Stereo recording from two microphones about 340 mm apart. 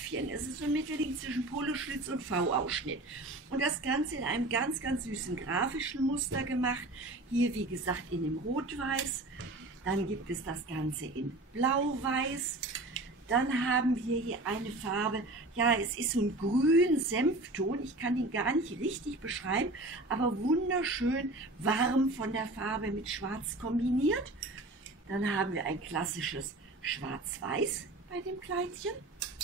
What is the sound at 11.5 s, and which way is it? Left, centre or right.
A woman's voice, right.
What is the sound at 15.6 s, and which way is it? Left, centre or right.
Speech, right.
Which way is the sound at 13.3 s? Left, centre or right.
Right.